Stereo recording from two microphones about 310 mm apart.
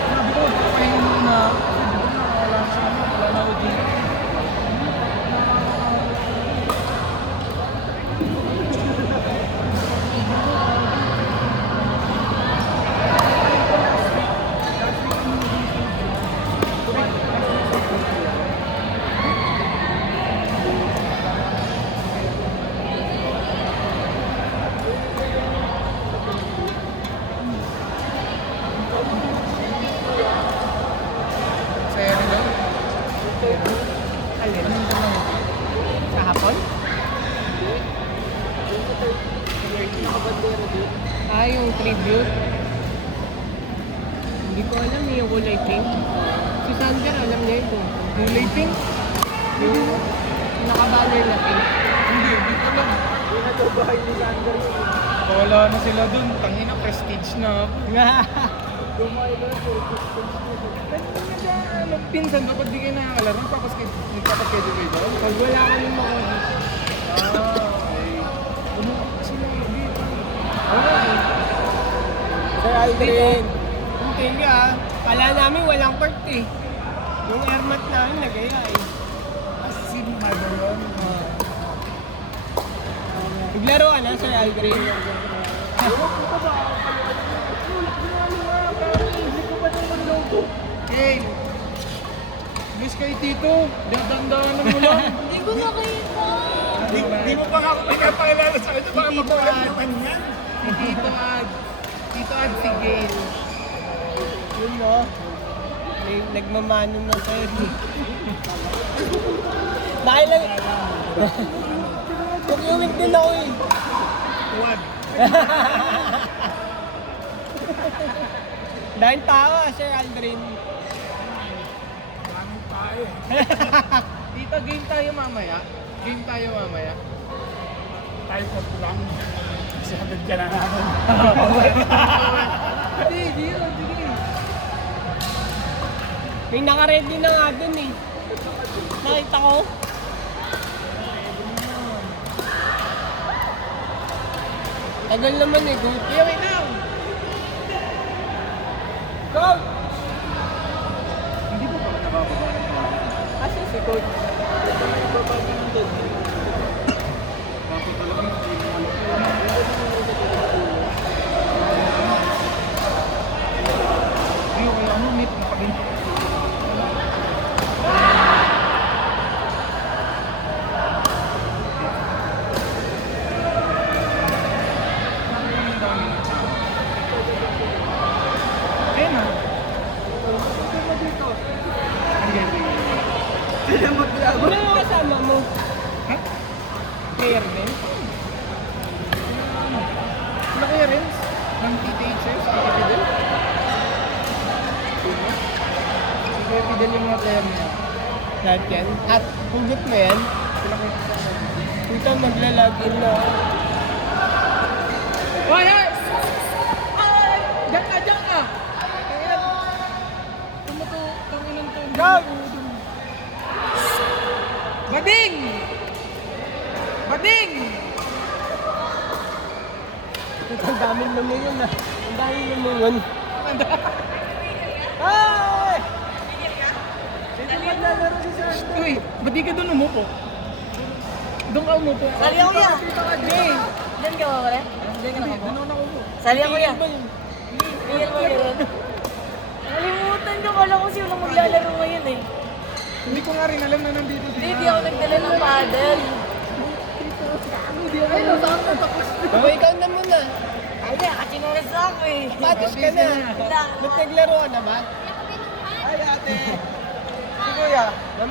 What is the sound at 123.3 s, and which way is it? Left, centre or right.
Speech, right.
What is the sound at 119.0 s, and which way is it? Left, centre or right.
Speech, right.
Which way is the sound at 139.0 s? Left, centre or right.
Right.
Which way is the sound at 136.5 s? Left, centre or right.
Right.